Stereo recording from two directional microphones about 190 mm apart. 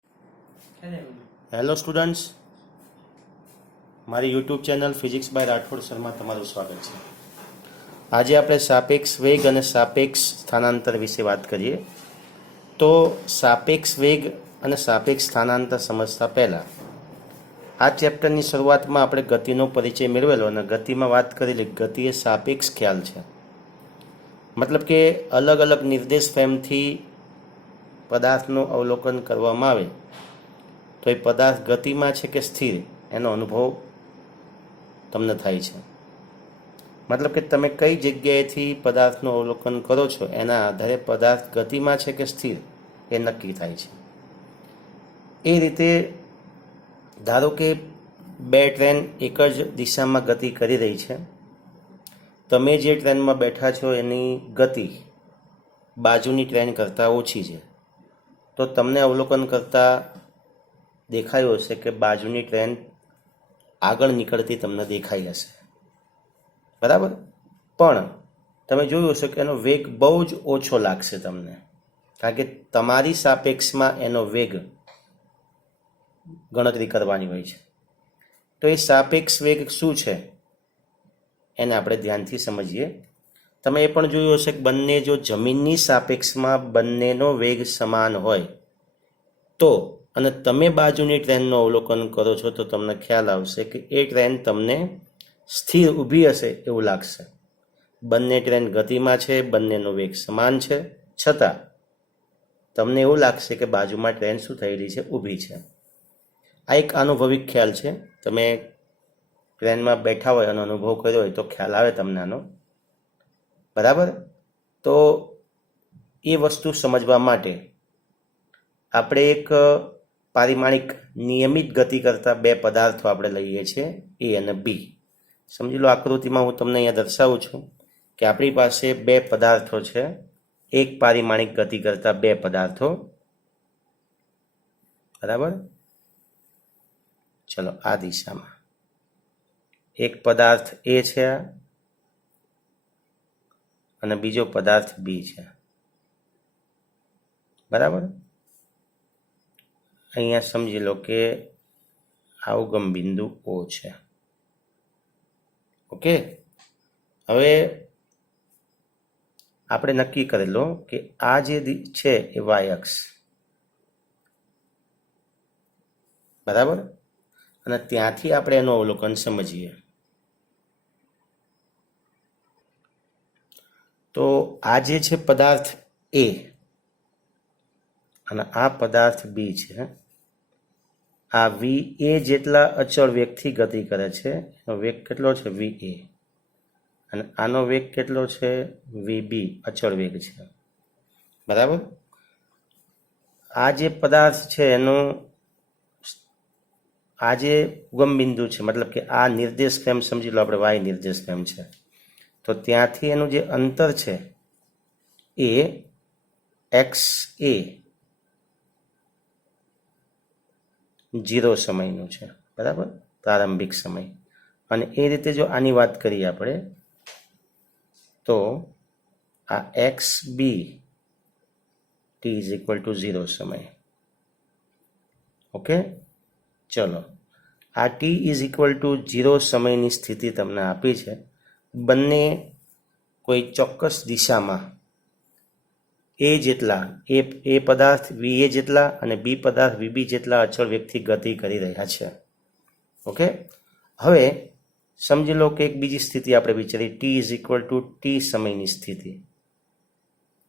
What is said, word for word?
Hello students, મારી YouTube channel physics by Rathod સરમાં તમારું સ્વાગત છે. આજે આપણે સાપેક્ષ વેગ અને સાપેક્ષ સ્થાનાંતર વિશે વાત કરીએ. તો સાપેક્ષ વેગ અને સાપેક્ષ સ્થાનાંતર સમજતા પહેલાં આ ચેપ્ટરની શરૂઆતમાં આપણે ગતિનો પરિચય મેળવેલો અને ગતિમાં વાત કરેલી ગતિ એ સાપેક્ષ ખ્યાલ છે. મતલબ કે અલગ અલગ નિર્દેશ ફ્રેમથી પદાર્થનું અવલોકન કરવામાં આવે તો એ પદાર્થ ગતિમાં છે કે સ્થિર એનો અનુભવ તમને થાય છે. મતલબ કે તમે કઈ જગ્યાએથી પદાર્થનું અવલોકન કરો છો એના આધારે પદાર્થ ગતિમાં છે કે સ્થિર એ નક્કી થાય છે. એ રીતે ધારો કે બે ટ્રેન એક જ દિશામાં ગતિ કરી રહી છે. તમે જે ટ્રેનમાં બેઠા છો એની ગતિ બાજુની ટ્રેન કરતાં ઓછી છે, તો તમને અવલોકન કરતાં દેખાયું હશે કે બાજુની ટ્રેન આગળ નીકળતી તમને દેખાઈ હશે, બરાબર. પણ તમે જોયું હશે કે એનો વેગ બહુ જ ઓછો લાગશે તમને, કારણ કે તમારી સાપેક્ષમાં એનો વેગ ગણતરી કરવાની હોય છે. તો એ સાપેક્ષ વેગ શું છે એને આપણે ધ્યાનથી સમજીએ. તમે એ પણ જોયું હશે કે બંને જો જમીનની સાપેક્ષમાં બંનેનો વેગ સમાન હોય તો અને તમે બાજુની ટ્રેનનું અવલોકન કરો છો તો તમને ખ્યાલ આવશે કે એ ટ્રેન તમને સ્થિર ઊભી હશે એવું લાગશે. બંને ટ્રેન ગતિમાં છે, બંનેનો વેગ સમાન છે, છતાં તમને એવું લાગશે કે બાજુમાં ટ્રેન શું થયેલી છે, ઊભી છે. આ એક અનુભવિક ખ્યાલ છે. તમે ટ્રેનમાં બેઠા હોય અને અનુભવ કર્યો હોય તો ખ્યાલ આવે તમને આનો, બરાબર. તો એ વસ્તુ સમજવા માટે આપણે એક પારિમાણિક નિયમિત ગતિ કરતા બે પદાર્થો આપણે લઈએ છીએ, એ અને બી. સમજી લો, આકૃતિમાં હું તમને અહીંયા દર્શાવું છું કે આપણી પાસે બે પદાર્થો છે, એક પારિમાણિક ગતિ કરતા બે પદાર્થો, બરાબર. ચલો, આ દિશામાં એક પદાર્થ એ છે અને બીજો પદાર્થ બી છે, બરાબર. અહીંયા સમજી લો કે આ ઉગમ બિંદુ ઓ છે. ઓકે, હવે આપણે નક્કી કરેલો કે આ જે છે એ વાય અક્ષ, બરાબર. અને ત્યાંથી આપણે એનું અવલોકન સમજીએ. તો આ જે છે પદાર્થ એ અને આ પદાર્થ બી છે. આ વી એ જેટલા અચળ વેગથી ગતિ કરે છે, એનો વેગ કેટલો છે, વી એ, અને આનો વેગ કેટલો છે, વી બી, અચળ વેગ છે, બરાબર. આ જે પદાર્થ છે એનું આ જે ઉગમ બિંદુ છે, મતલબ કે આ નિર્દેશ ફ્રેમ સમજી લો આપણે વાય નિર્દેશ ફ્રેમ છે, તો ત્યાંથી એનું જે અંતર છે એ એક્સ એ જીરો સમયનું છે, બરાબર, પ્રારંભિક સમય. અને એ રીતે જો આની વાત કરીએ આપણે તો આ x B T is equal to zero સમય. ઓકે, ચલો, આ T is equal to zero સમયની સ્થિતિ તમને આપી છે. બંને કોઈ ચોક્કસ દિશામાં એ જેટલા એ એ પદાર્થ વી એ જેટલા અને બી પદાર્થ વી બી જેટલા અચળ વેગથી ગતિ કરી રહ્યા છે. ઓકે, હવે સમજી લો કે એક બીજી સ્થિતિ આપણે વિચારી, T is equal to T સમયની સ્થિતિ.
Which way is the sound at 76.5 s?
20° left (ahead or behind).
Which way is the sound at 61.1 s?
20° left (ahead or behind).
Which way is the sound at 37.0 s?
15° left (ahead or behind).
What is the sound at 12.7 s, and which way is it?
Speech, 30° left (ahead or behind).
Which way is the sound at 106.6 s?
20° left (ahead or behind).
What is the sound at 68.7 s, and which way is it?
Speech, 15° left (ahead or behind).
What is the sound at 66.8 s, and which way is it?
Speech, 25° left (ahead or behind).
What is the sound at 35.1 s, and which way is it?
Speech, 25° left (ahead or behind).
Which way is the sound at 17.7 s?
15° left (ahead or behind).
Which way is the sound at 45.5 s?
20° left (ahead or behind).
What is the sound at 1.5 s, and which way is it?
Speech, 20° left (ahead or behind).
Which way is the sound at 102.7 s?
20° left (ahead or behind).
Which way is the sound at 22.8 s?
25° left (ahead or behind).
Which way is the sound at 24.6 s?
25° left (ahead or behind).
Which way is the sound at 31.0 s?
25° left (ahead or behind).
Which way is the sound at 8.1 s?
25° left (ahead or behind).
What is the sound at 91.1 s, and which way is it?
Speech, 30° left (ahead or behind).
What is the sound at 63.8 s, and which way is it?
Speech, 25° left (ahead or behind).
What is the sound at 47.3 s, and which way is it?
Speech, 20° left (ahead or behind).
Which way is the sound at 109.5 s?
20° left (ahead or behind).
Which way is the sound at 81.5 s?
25° left (ahead or behind).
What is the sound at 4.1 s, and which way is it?
Speech, 25° left (ahead or behind).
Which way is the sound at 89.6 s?
30° left (ahead or behind).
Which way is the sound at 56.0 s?
25° left (ahead or behind).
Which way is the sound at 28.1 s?
20° left (ahead or behind).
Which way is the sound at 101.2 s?
15° left (ahead or behind).